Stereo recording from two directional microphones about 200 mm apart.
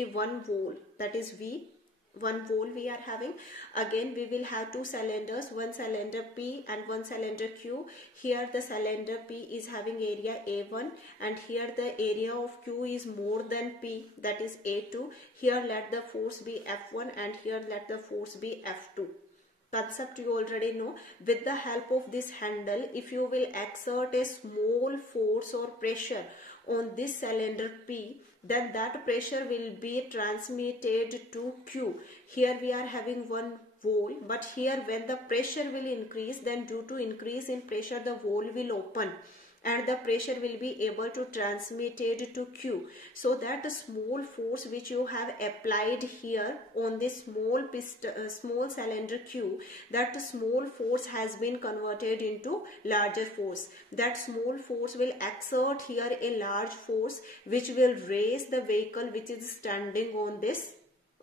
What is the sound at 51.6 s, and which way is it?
Speech, 45° left (ahead or behind).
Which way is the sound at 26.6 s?
40° left (ahead or behind).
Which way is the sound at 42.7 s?
45° left (ahead or behind).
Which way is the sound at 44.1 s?
45° left (ahead or behind).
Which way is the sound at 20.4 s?
40° left (ahead or behind).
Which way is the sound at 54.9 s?
40° left (ahead or behind).